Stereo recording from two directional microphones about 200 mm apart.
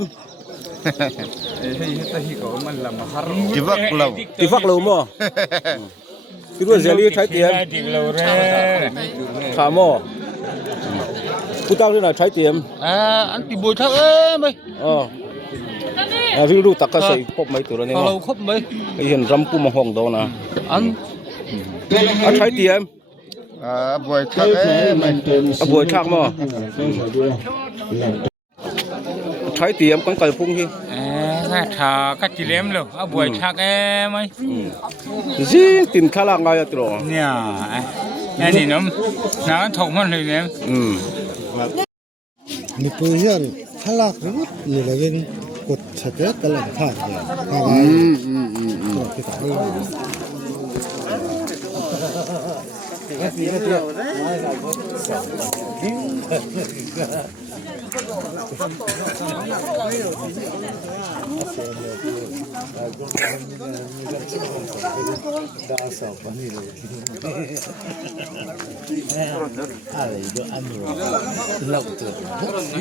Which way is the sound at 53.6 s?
55° right (ahead or behind).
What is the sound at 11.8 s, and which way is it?
Speech, 25° left (ahead or behind).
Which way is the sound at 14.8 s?
20° left (ahead or behind).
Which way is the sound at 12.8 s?
5° left (ahead or behind).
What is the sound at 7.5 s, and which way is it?
Speech, 25° right (ahead or behind).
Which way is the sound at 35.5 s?
5° left (ahead or behind).